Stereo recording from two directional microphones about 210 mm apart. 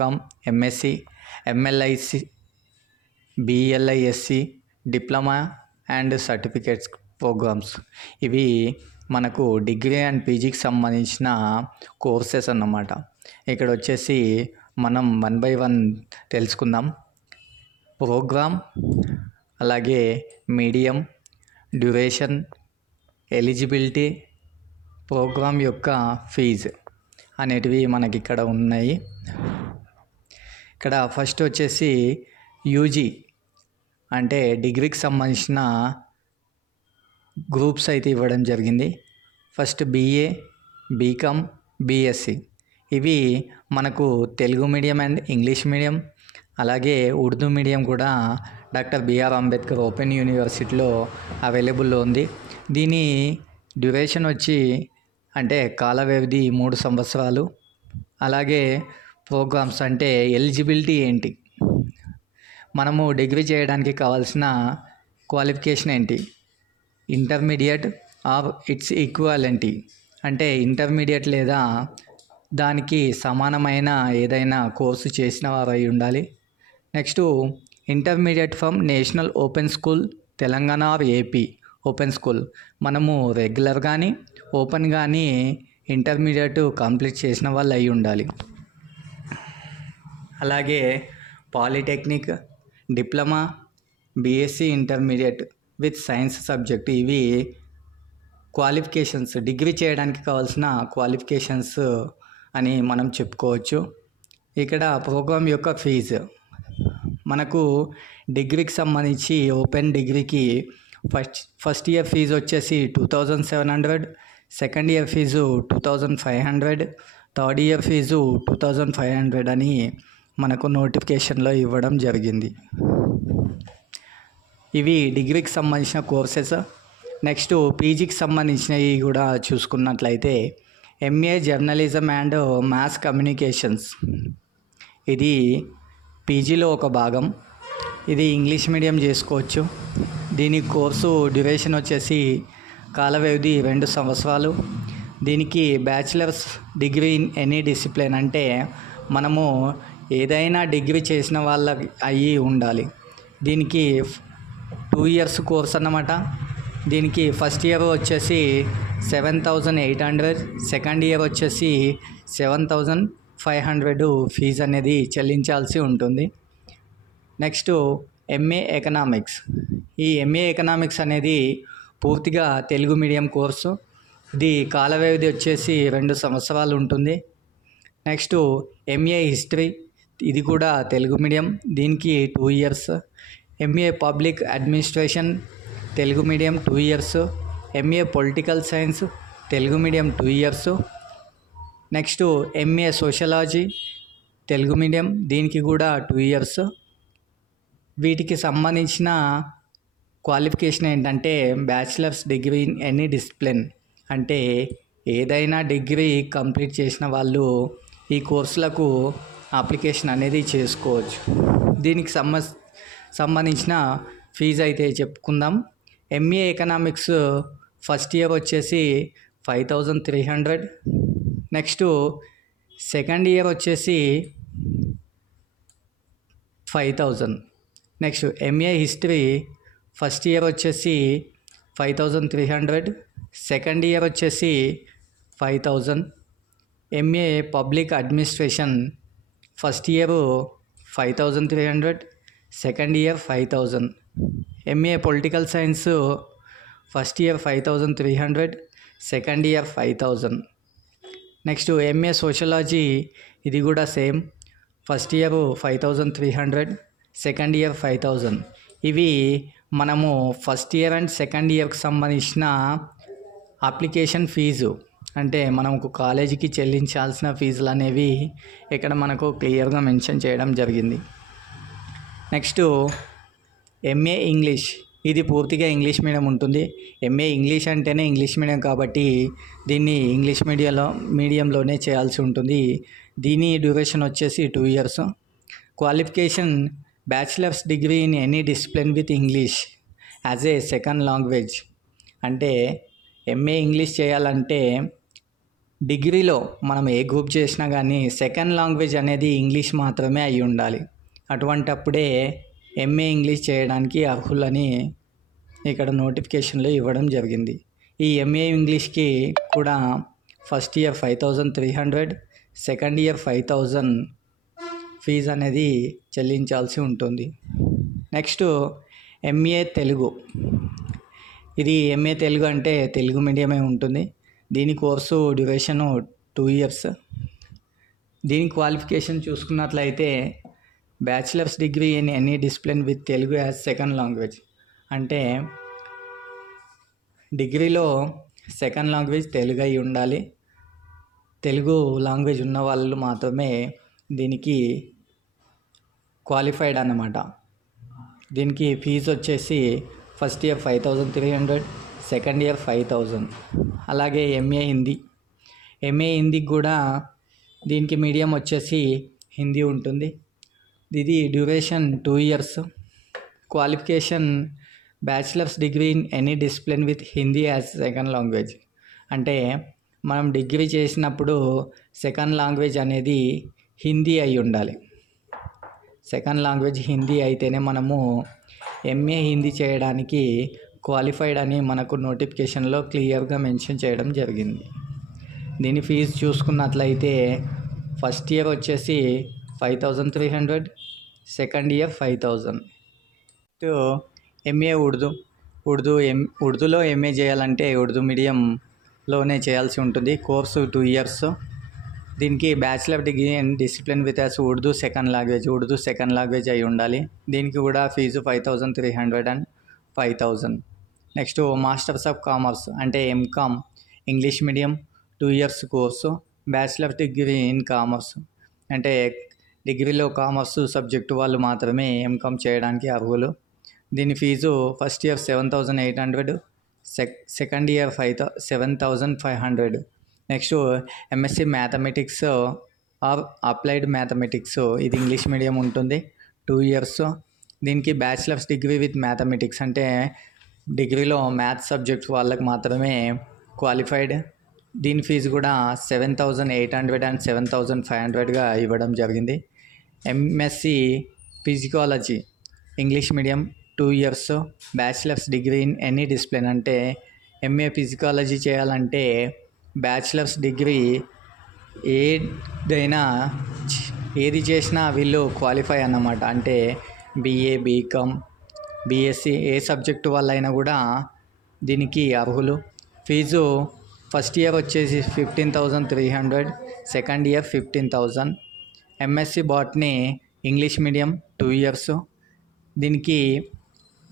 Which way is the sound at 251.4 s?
40° right (ahead or behind).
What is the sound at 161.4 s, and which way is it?
Speech, 45° right (ahead or behind).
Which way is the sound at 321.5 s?
30° right (ahead or behind).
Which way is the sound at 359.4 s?
35° right (ahead or behind).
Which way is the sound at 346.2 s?
30° right (ahead or behind).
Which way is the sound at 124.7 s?
40° right (ahead or behind).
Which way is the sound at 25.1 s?
45° right (ahead or behind).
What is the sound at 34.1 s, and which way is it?
Speech, 45° right (ahead or behind).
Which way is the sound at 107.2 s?
40° right (ahead or behind).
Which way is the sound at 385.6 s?
30° right (ahead or behind).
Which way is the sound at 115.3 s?
45° right (ahead or behind).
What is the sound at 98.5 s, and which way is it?
Speech, 45° right (ahead or behind).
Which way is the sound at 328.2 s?
35° right (ahead or behind).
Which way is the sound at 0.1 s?
35° right (ahead or behind).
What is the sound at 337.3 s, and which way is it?
Speech, 35° right (ahead or behind).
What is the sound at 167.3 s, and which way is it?
Speech, 35° right (ahead or behind).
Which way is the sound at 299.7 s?
35° right (ahead or behind).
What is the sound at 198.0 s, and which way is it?
Speech, 40° right (ahead or behind).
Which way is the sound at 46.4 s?
50° right (ahead or behind).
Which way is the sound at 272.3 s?
40° right (ahead or behind).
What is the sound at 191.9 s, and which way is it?
Speech, 40° right (ahead or behind).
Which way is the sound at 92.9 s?
45° right (ahead or behind).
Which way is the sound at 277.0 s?
35° right (ahead or behind).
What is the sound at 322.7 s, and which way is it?
Speech, 30° right (ahead or behind).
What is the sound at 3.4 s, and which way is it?
Speech, 40° right (ahead or behind).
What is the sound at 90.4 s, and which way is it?
Speech, 30° right (ahead or behind).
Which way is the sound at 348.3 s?
30° right (ahead or behind).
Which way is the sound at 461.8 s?
40° right (ahead or behind).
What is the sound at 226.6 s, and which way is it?
Speech, 40° right (ahead or behind).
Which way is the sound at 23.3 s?
45° right (ahead or behind).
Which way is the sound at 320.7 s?
30° right (ahead or behind).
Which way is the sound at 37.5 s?
45° right (ahead or behind).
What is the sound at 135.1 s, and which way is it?
Speech, 40° right (ahead or behind).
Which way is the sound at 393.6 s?
35° right (ahead or behind).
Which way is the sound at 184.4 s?
40° right (ahead or behind).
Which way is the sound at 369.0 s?
30° right (ahead or behind).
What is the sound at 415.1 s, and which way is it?
Speech, 35° right (ahead or behind).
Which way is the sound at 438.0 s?
40° right (ahead or behind).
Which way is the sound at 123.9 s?
35° right (ahead or behind).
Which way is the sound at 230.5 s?
40° right (ahead or behind).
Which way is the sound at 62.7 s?
45° right (ahead or behind).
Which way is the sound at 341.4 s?
35° right (ahead or behind).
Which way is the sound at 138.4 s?
40° right (ahead or behind).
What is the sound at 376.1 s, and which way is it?
Speech, 30° right (ahead or behind).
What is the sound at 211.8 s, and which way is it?
Speech, 45° right (ahead or behind).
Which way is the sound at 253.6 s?
40° right (ahead or behind).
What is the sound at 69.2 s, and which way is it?
Speech, 45° right (ahead or behind).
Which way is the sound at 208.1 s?
40° right (ahead or behind).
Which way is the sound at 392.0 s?
30° right (ahead or behind).